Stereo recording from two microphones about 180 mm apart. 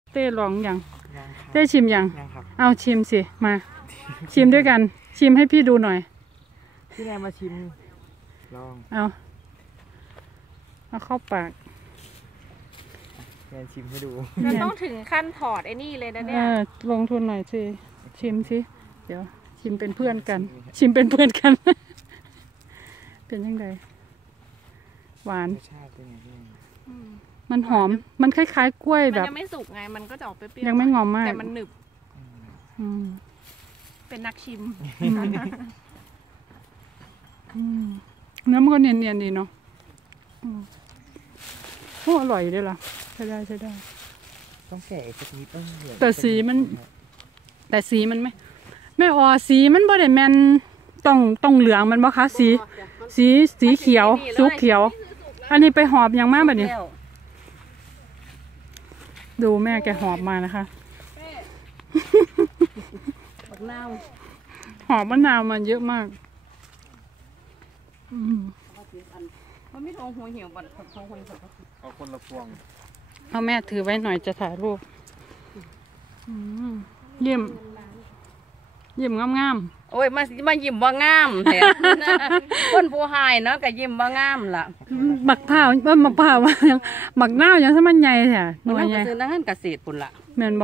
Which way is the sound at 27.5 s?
25° right (ahead or behind).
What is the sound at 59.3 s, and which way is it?
Speech, 15° right (ahead or behind).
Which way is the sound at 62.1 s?
15° right (ahead or behind).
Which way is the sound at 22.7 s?
15° right (ahead or behind).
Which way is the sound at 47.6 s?
25° right (ahead or behind).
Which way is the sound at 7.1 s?
20° left (ahead or behind).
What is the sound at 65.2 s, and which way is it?
Speech, 15° right (ahead or behind).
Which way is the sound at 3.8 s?
5° left (ahead or behind).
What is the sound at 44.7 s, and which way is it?
Speech, 55° right (ahead or behind).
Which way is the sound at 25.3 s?
15° right (ahead or behind).